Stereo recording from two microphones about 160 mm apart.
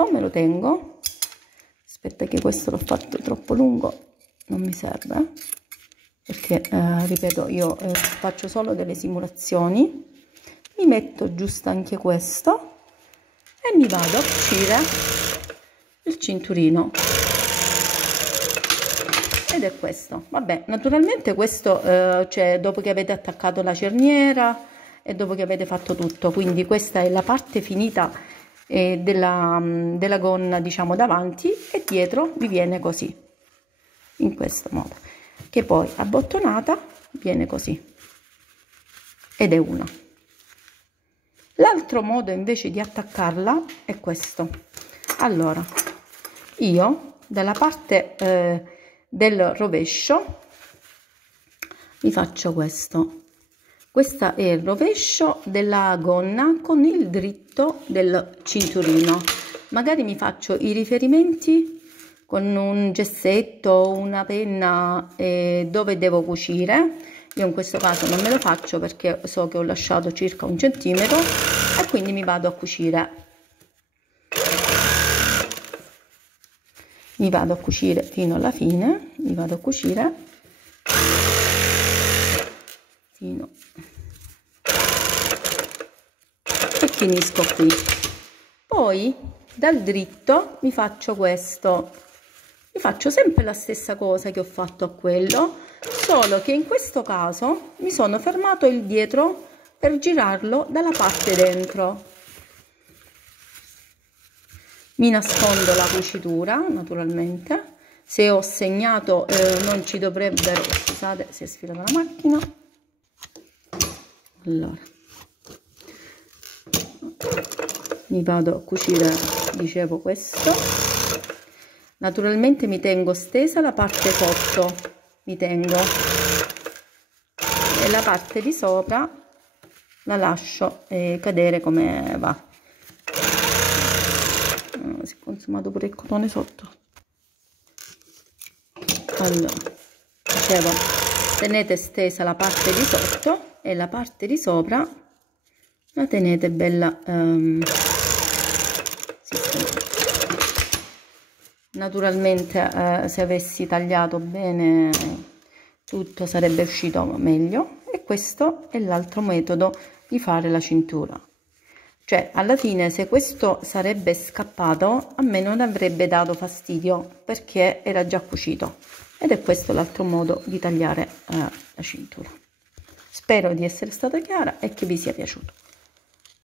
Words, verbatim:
me lo tengo. Aspetta che questo l'ho fatto troppo lungo, non mi serve, perché eh, ripeto, io eh, faccio solo delle simulazioni. Mi metto giusto anche questo e mi vado a cucire il cinturino, ed è questo. Vabbè, naturalmente questo eh, cioè dopo che avete attaccato la cerniera e dopo che avete fatto tutto, quindi questa è la parte finita eh, della, della gonna, diciamo, davanti, e dietro vi viene così, in questo modo, che poi abbottonata viene così, ed è una. L'altro modo invece di attaccarla è questo. Allora, io dalla parte eh, del rovescio mi faccio questo. Questo è il rovescio della gonna con il dritto del cinturino. Magari mi faccio i riferimenti con un gessetto o una penna eh, dove devo cucire. Io in questo caso non me lo faccio perché so che ho lasciato circa un centimetro, e quindi mi vado a cucire. Mi vado a cucire fino alla fine, mi vado a cucire fino e finisco qui. Poi dal dritto mi faccio questo, mi faccio sempre la stessa cosa che ho fatto a quello, solo che in questo caso mi sono fermato il dietro per girarlo dalla parte dentro. Mi nascondo la cucitura, naturalmente. Se ho segnato eh, non ci dovrebbero, scusate, si è sfilata la macchina. Allora, mi vado a cucire, dicevo, questo. Naturalmente mi tengo stesa la parte sotto, mi tengo, e la parte di sopra la lascio eh, cadere come va. Oh, si è consumato pure il cotone sotto. Allora, dicevo, tenete stesa la parte di sotto e la parte di sopra la tenete bella um, sistemata. Naturalmente eh, se avessi tagliato bene tutto sarebbe uscito meglio, e questo è l'altro metodo di fare la cintura. Cioè, alla fine, se questo sarebbe scappato, a me non avrebbe dato fastidio perché era già cucito, ed è questo l'altro modo di tagliare eh, la cintura. Spero di essere stata chiara e che vi sia piaciuto.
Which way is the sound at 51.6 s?
80° left.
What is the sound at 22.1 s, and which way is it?
Speech, 65° left (ahead or behind).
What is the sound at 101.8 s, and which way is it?
A woman's voice, 75° left (ahead or behind).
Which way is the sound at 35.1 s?
55° left (ahead or behind).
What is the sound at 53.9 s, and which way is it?
A woman's voice, 65° left (ahead or behind).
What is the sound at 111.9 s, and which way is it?
Speech, 40° left (ahead or behind).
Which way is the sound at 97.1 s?
60° left (ahead or behind).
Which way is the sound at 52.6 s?
80° left.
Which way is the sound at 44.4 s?
65° left (ahead or behind).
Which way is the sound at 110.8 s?
55° left (ahead or behind).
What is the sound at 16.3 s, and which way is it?
Speech, 85° left.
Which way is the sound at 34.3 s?
55° left (ahead or behind).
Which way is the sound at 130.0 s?
50° left (ahead or behind).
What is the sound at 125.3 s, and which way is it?
A woman's voice, 70° left (ahead or behind).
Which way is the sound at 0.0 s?
35° left (ahead or behind).